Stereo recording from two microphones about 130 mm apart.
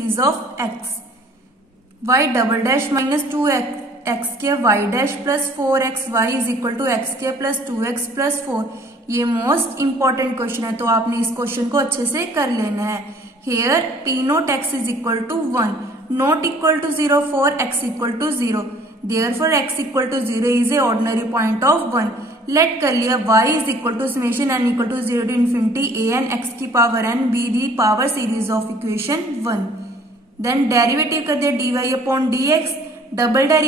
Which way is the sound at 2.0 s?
20° right (ahead or behind).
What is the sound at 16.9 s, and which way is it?
A woman's voice, 20° right (ahead or behind).